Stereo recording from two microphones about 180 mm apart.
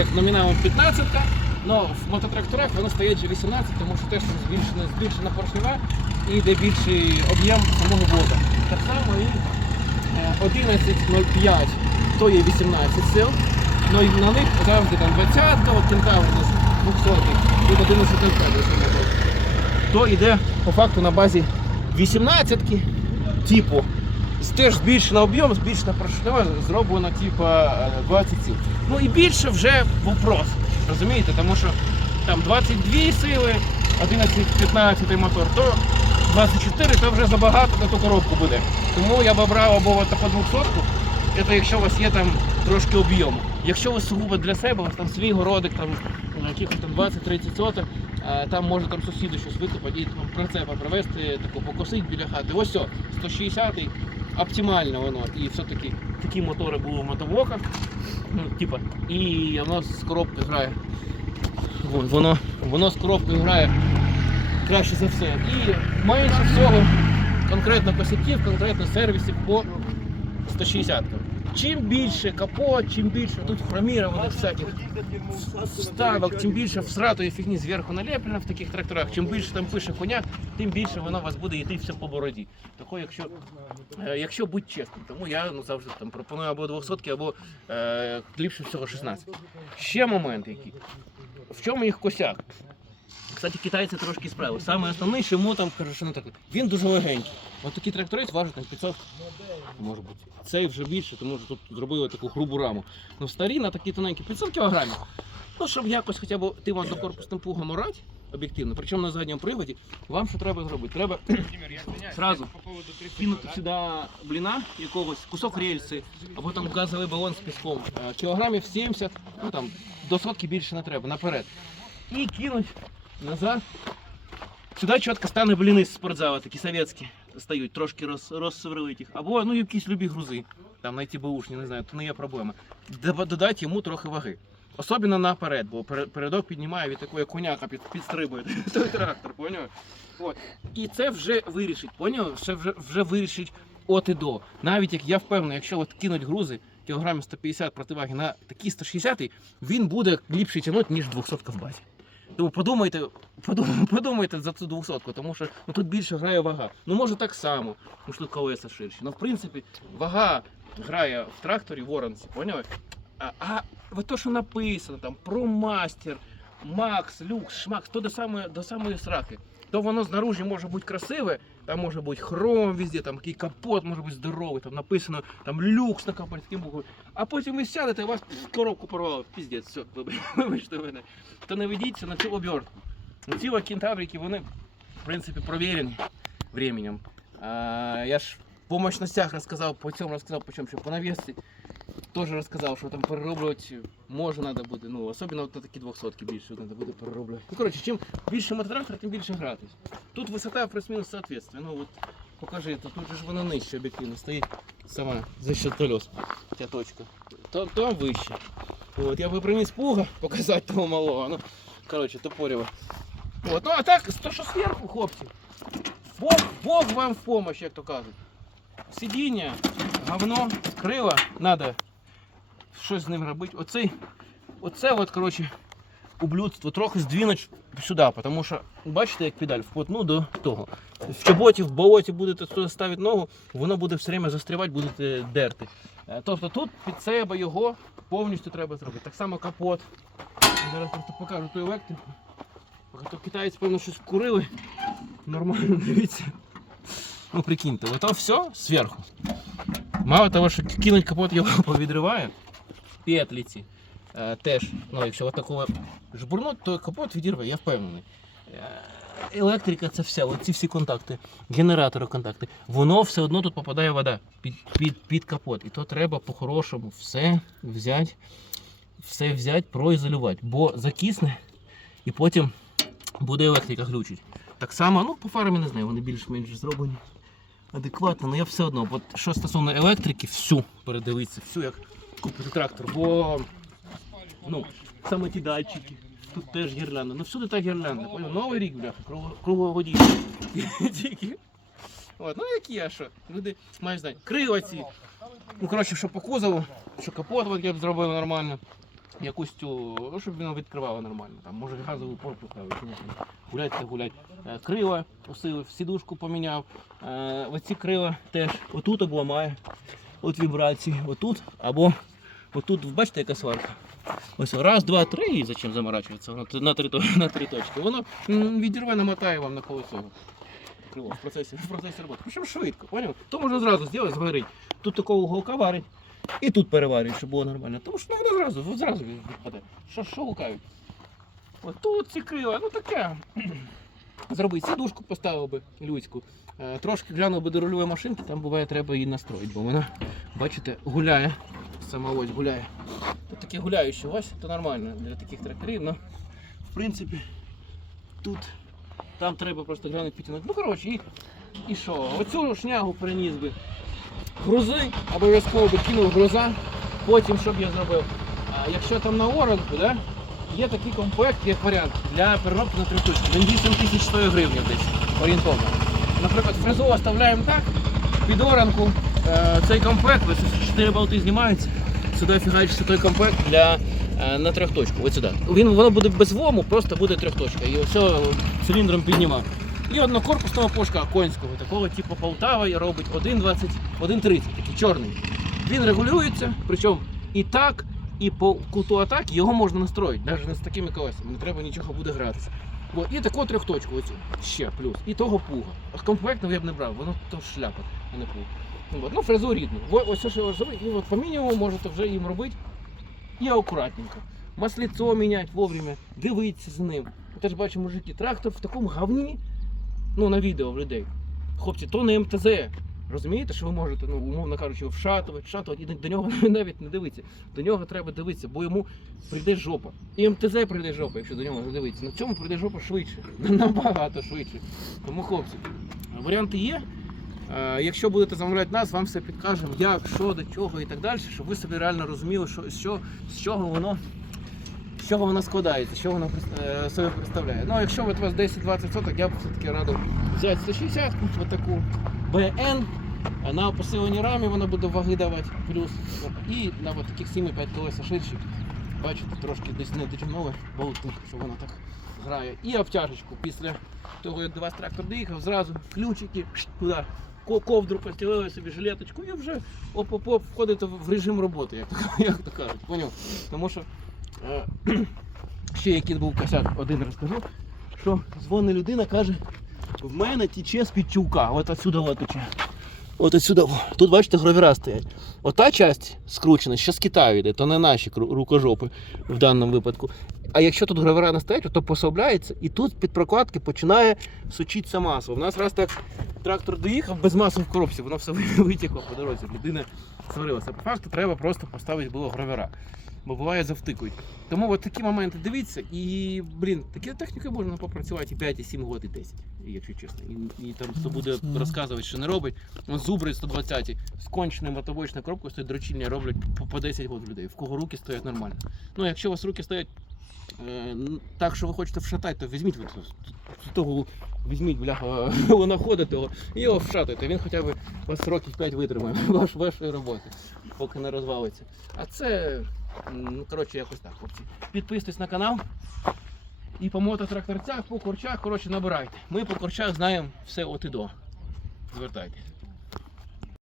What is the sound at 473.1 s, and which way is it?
Speech, 55° right (ahead or behind).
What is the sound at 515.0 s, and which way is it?
Speech, 20° left (ahead or behind).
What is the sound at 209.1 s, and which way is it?
Speech, 45° right (ahead or behind).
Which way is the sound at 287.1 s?
15° left (ahead or behind).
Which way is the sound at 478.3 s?
50° right (ahead or behind).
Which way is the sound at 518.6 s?
25° left (ahead or behind).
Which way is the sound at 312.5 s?
75° left (ahead or behind).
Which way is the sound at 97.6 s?
30° left (ahead or behind).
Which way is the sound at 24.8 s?
10° right (ahead or behind).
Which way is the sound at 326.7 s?
90° left.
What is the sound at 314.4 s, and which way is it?
Speech, 70° left (ahead or behind).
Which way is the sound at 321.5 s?
40° left (ahead or behind).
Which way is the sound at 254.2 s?
40° left (ahead or behind).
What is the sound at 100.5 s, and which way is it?
Speech, 40° left (ahead or behind).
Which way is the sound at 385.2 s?
45° right (ahead or behind).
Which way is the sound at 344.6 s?
50° left (ahead or behind).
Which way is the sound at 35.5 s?
40° left (ahead or behind).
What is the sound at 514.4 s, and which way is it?
Speech, 40° left (ahead or behind).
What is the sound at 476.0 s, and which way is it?
Speech, 20° right (ahead or behind).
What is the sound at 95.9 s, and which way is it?
Speech, 55° left (ahead or behind).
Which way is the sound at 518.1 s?
45° left (ahead or behind).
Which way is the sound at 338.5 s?
55° left (ahead or behind).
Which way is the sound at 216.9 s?
Centre (ahead or behind).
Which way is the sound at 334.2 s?
15° left (ahead or behind).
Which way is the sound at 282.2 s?
10° left (ahead or behind).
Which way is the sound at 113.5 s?
20° left (ahead or behind).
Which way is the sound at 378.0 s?
45° left (ahead or behind).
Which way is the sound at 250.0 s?
30° left (ahead or behind).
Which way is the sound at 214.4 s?
20° left (ahead or behind).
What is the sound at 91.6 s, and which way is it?
Speech, 15° left (ahead or behind).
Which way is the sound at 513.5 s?
10° left (ahead or behind).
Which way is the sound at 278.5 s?
Centre (ahead or behind).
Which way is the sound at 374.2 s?
35° left (ahead or behind).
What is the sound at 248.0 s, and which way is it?
Speech, 35° left (ahead or behind).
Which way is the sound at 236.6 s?
15° left (ahead or behind).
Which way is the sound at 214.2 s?
5° right (ahead or behind).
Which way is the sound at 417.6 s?
25° left (ahead or behind).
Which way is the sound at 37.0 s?
5° right (ahead or behind).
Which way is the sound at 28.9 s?
Centre (ahead or behind).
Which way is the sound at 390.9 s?
25° left (ahead or behind).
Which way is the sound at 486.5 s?
15° right (ahead or behind).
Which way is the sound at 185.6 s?
10° left (ahead or behind).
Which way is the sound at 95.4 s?
40° left (ahead or behind).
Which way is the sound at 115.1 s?
20° left (ahead or behind).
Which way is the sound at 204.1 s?
35° right (ahead or behind).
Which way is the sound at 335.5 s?
50° left (ahead or behind).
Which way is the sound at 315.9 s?
15° left (ahead or behind).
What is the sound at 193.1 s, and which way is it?
Speech, 5° left (ahead or behind).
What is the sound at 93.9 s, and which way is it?
Speech, 15° left (ahead or behind).